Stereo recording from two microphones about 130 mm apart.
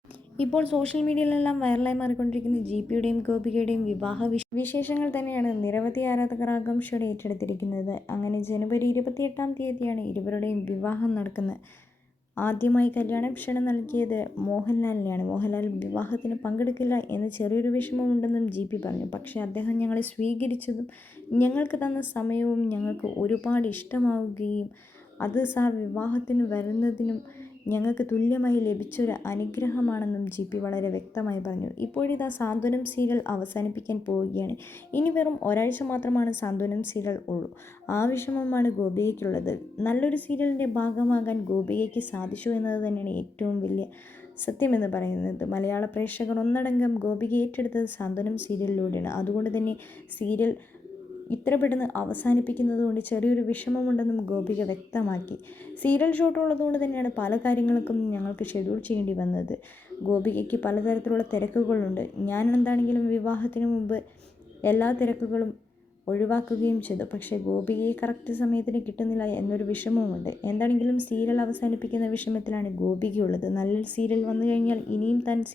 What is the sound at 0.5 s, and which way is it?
Speech, 5° left (ahead or behind).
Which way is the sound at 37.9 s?
20° left (ahead or behind).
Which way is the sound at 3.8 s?
5° left (ahead or behind).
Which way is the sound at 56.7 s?
10° left (ahead or behind).